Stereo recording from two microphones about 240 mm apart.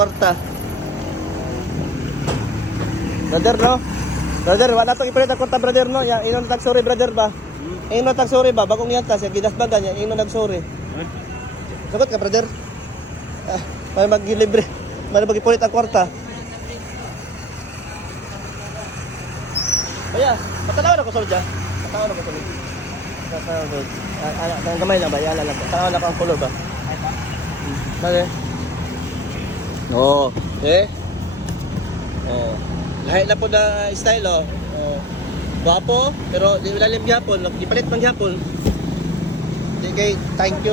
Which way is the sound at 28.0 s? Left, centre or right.
Centre.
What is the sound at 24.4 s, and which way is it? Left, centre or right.
Speech, centre.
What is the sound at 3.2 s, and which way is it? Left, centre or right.
A man's voice, centre.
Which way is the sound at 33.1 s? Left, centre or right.
Right.